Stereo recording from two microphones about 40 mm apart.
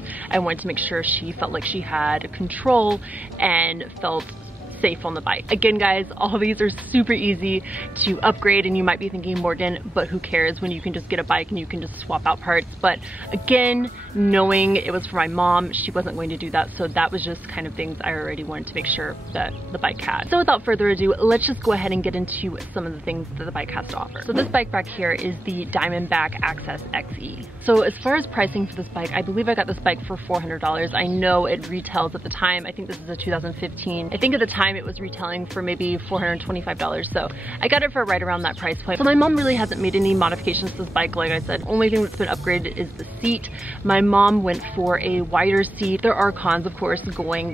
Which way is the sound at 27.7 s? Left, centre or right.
Right.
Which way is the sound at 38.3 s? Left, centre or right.
Right.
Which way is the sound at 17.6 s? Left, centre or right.
Right.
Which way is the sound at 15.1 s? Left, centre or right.
Right.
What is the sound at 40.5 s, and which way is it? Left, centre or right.
Speech, right.